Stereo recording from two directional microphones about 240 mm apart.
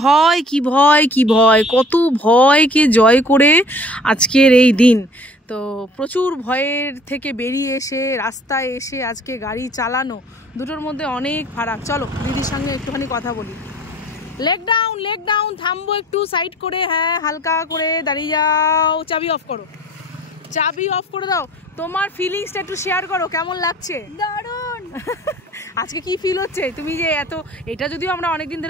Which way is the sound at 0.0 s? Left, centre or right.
Centre.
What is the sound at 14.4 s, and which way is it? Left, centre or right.
Speech, centre.